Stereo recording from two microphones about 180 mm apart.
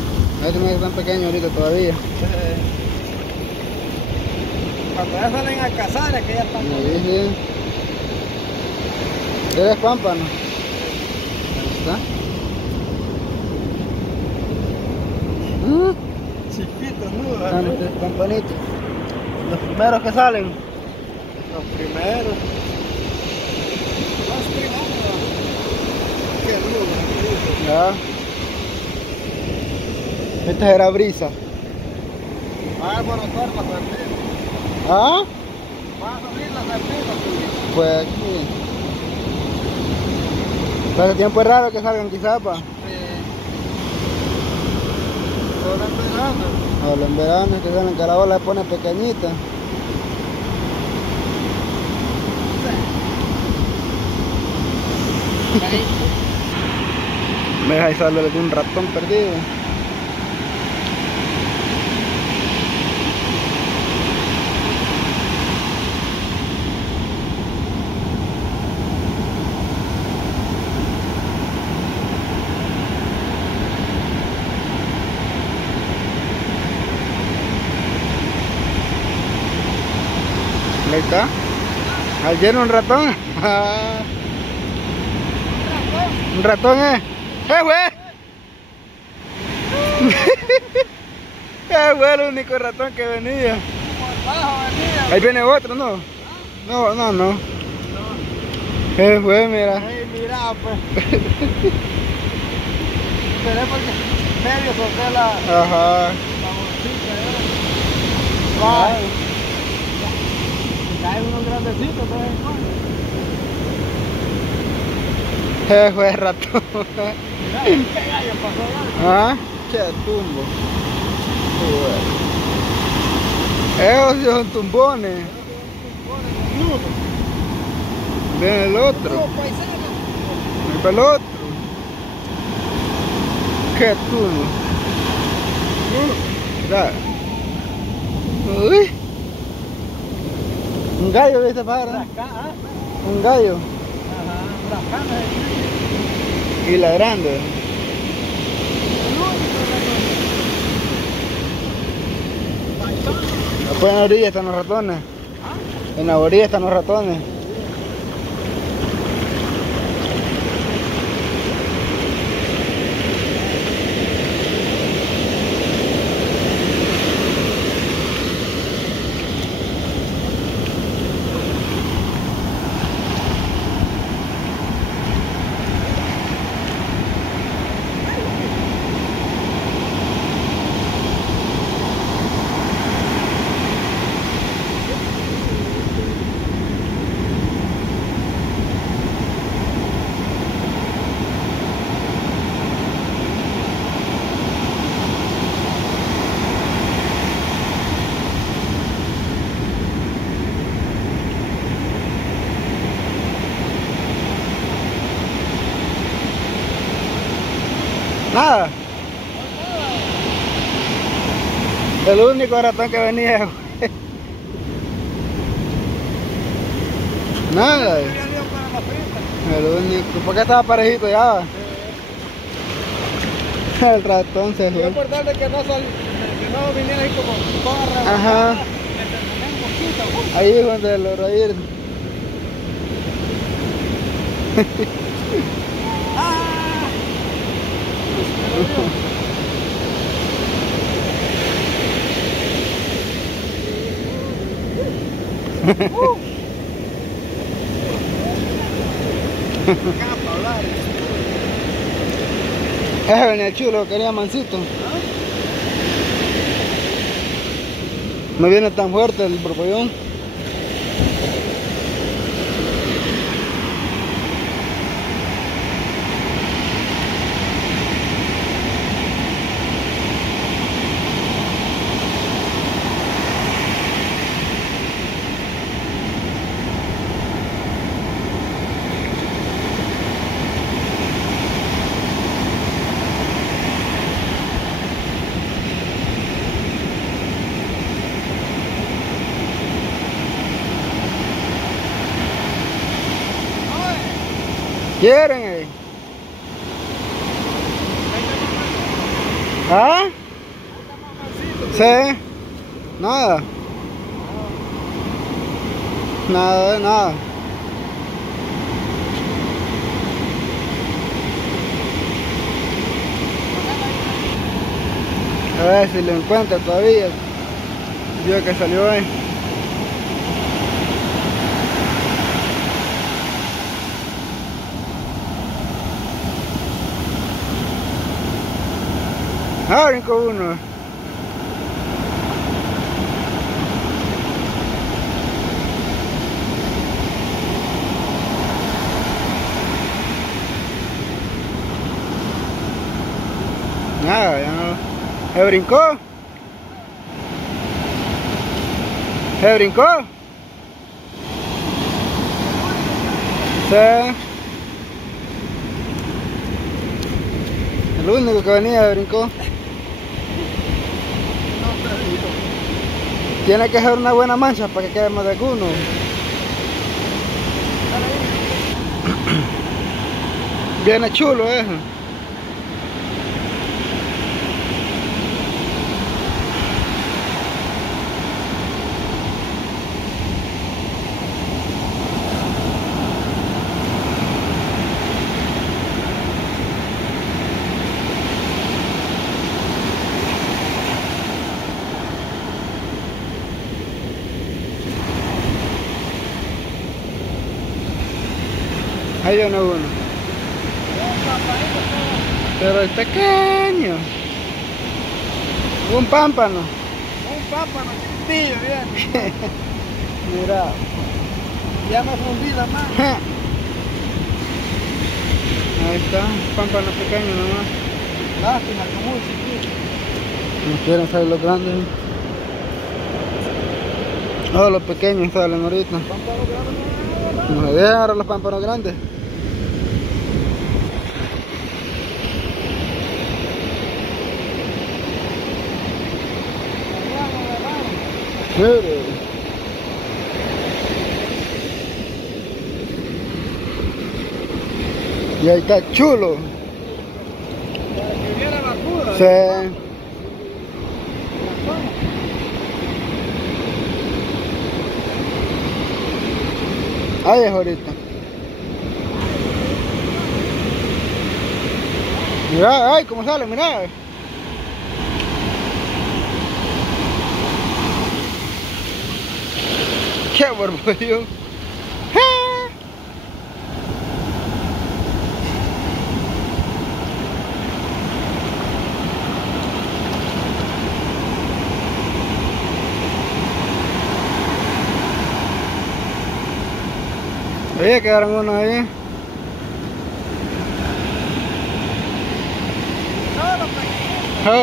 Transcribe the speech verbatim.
Este no es tan pequeño ahorita todavía. Cuando ya salen a cazar es que ya están. Sí, sí. ¿Eres pámpano? Ahí está. ¿Mm? Chiquitos, ¿no? Ah, no, este pampanito. Los primeros que salen. Los primeros. Los primeros. Qué duro. Ya. Esta era brisa. Va a alborotar la sardina. ¿Ah? Va a subir la sardina. Pues aquí. Hace tiempo es raro que salgan quizás, pa. Sí. Solo en verano. Solo en verano es que salen, que la ola se pone pequeñita. Sí. Me deja ahí sale algún ratón perdido. Ahí está. Ahí tiene un ratón. Un ratón, eh. ¡Eh, güey! ¡Eh, güey! El único ratón que venía. Ahí viene otro, ¿no? No, no, no. ¡Eh, güey! Mira. Ay, mira, pues. Pero es porque medio solté la. Ajá. La bolsita, ¿eh? Ay. Hay unos grandecitos de vez en cuando. Eh, fue ratón. Mira, qué gallo pasó allá. Ah, qué tumbo. Esos sí son tumbones. Esos son tumbones. Ven el otro. No, el otro. Qué tumbo. Mira. Uy. Un gallo, ¿viste, pájaro? Un gallo. Ajá, y ladrando. Después en la orilla están los ratones. En la orilla están los ratones. Nada. El único ratón que venía. Nada. El único. ¿Por qué estaba parejito ya? Sí. El ratón se fue. Yo por darle que no, sal, que no viniera ahí como corra. Ajá. Ahí es donde lo reír. Ese venía el chulo, quería mansito. No viene tan fuerte el borbollón. Quieren ahí. ¿Ah? Sí. Nada. Nada de nada. A ver si lo encuentra todavía. Vio que salió ahí. Ah, brincó uno. Nada, ya no. ¿Se brincó? ¿Se brincó? Sí. El único que venía se brincó. Tiene que ser una buena mancha para que quede más de alguno. Viene chulo eso. Ahí viene uno. Pero es pequeño. Un pámpano. Un pámpano chiquitillo, bien. Mira. Ya me fundí la mano. Ahí está, un pámpano pequeño nomás. Lástima, como muy chiquito. No quieren salir los grandes. Oh, los pequeños salen ahorita. No se dejan ahora los pámpanos grandes. Mire. Y ahí está chulo. Para que viera la cura. Sí. Ahí es ahorita. Mira, ay, cómo sale, mira. Qué borbollo. Ahí quedaron unos ahí.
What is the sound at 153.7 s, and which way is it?
Speech, 25° left (ahead or behind).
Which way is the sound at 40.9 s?
25° left (ahead or behind).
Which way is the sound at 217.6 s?
20° left (ahead or behind).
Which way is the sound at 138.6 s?
5° left (ahead or behind).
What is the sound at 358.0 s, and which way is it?
Speech, 20° left (ahead or behind).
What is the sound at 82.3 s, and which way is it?
Speech, 15° left (ahead or behind).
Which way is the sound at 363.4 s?
20° left (ahead or behind).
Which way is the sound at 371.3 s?
Centre (ahead or behind).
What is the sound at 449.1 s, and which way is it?
Speech, 15° left (ahead or behind).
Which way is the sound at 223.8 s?
35° left (ahead or behind).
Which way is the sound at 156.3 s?
Centre (ahead or behind).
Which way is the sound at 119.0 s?
20° left (ahead or behind).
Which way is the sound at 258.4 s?
15° left (ahead or behind).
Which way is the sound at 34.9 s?
30° left (ahead or behind).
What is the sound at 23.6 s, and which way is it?
Waves, 65° left (ahead or behind).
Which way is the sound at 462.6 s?
25° left (ahead or behind).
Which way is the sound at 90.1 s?
15° left (ahead or behind).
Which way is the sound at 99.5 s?
20° left (ahead or behind).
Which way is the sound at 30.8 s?
20° left (ahead or behind).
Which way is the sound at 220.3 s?
30° left (ahead or behind).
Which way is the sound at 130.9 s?
15° left (ahead or behind).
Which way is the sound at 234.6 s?
20° left (ahead or behind).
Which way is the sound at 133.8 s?
10° left (ahead or behind).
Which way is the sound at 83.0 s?
20° left (ahead or behind).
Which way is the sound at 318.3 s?
10° left (ahead or behind).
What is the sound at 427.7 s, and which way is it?
Speech, 10° left (ahead or behind).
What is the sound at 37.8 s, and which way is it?
Speech, 30° left (ahead or behind).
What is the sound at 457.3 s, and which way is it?
Speech, 20° left (ahead or behind).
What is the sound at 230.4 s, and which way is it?
Boat, 35° left (ahead or behind).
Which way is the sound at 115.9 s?
15° left (ahead or behind).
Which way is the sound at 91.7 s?
15° left (ahead or behind).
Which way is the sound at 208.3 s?
15° left (ahead or behind).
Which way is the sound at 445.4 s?
25° left (ahead or behind).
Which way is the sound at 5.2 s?
10° left (ahead or behind).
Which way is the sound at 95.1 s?
5° left (ahead or behind).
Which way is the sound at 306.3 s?
15° left (ahead or behind).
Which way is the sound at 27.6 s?
30° left (ahead or behind).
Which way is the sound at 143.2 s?
25° left (ahead or behind).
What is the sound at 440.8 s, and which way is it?
Vehicle, 65° left (ahead or behind).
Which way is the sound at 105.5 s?
10° left (ahead or behind).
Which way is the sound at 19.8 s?
5° left (ahead or behind).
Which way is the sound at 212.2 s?
Centre (ahead or behind).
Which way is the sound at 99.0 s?
10° left (ahead or behind).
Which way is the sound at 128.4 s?
10° left (ahead or behind).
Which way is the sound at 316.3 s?
15° left (ahead or behind).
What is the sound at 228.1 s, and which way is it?
Speech, 30° left (ahead or behind).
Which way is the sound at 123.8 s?
15° left (ahead or behind).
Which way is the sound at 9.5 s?
30° left (ahead or behind).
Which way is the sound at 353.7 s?
10° left (ahead or behind).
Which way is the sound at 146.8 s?
10° left (ahead or behind).